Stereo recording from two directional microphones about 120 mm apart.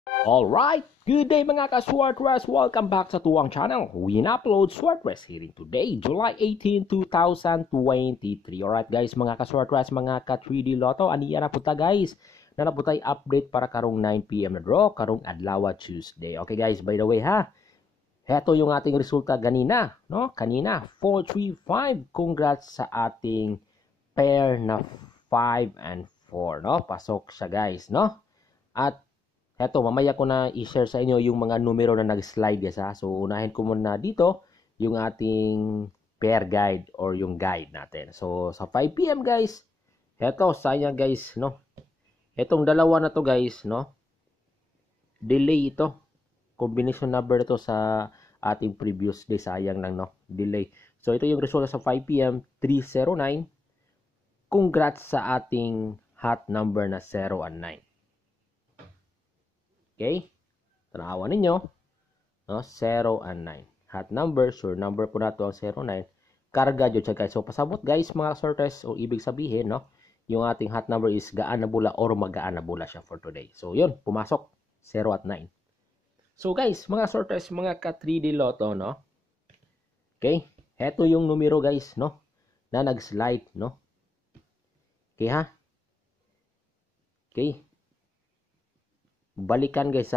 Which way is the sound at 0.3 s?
55° left (ahead or behind).